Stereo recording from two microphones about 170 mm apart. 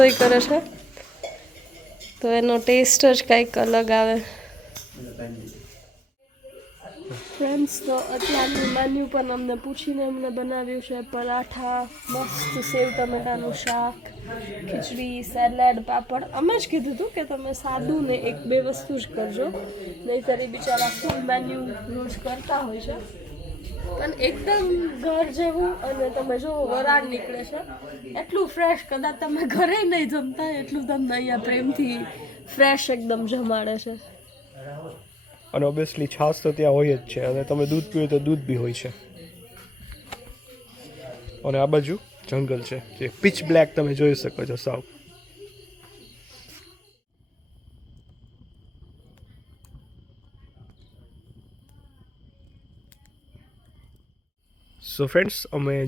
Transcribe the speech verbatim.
કરે છે તો એનો ટેસ્ટ જ કંઈક અલગ આવે. ફ્રેન્ડ્સ, તો અત્યારનું મેન્યુ પણ અમને પૂછીને અમને બનાવ્યું છે. પરાઠા, મસ્ત સેવ ટમેટાનું શાક, ખીચડી, સેલેડ, પાપડ. અમે જ કીધું હતું કે તમે સાદું ને એક બે વસ્તુ જ કરજો, નહીંતર એ બિચારા ફૂલ મેન્યુ રોજ કરતા હોય છે. પણ એકદમ ઘર જેવું, અને તમે જો વરાળ નીકળે છે એટલું ફ્રેશ. કદાચ તમે ઘરે નહીં જમતા એટલું તમને અહીંયા પ્રેમથી ફ્રેશ એકદમ જમાડે છે. અને ઓબ્વિયસલી છાશ તો ત્યાં હોય જ છે, અને તમે દૂધ પીવો તો દૂધ બી હોય છે. અને આ બાજુ જંગલ છે જે પીચ બ્લેક તમે જોઈ શકો છો સાવ. સો ફ્રેન્ડ્સ, અમે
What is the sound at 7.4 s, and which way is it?
A woman's voice, 40° right (ahead or behind).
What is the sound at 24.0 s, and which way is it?
A woman's voice, 75° left (ahead or behind).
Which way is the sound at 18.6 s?
35° right (ahead or behind).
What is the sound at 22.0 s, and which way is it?
A woman's voice, 25° left (ahead or behind).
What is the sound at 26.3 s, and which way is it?
A woman's voice, 20° left (ahead or behind).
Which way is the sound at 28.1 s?
40° left (ahead or behind).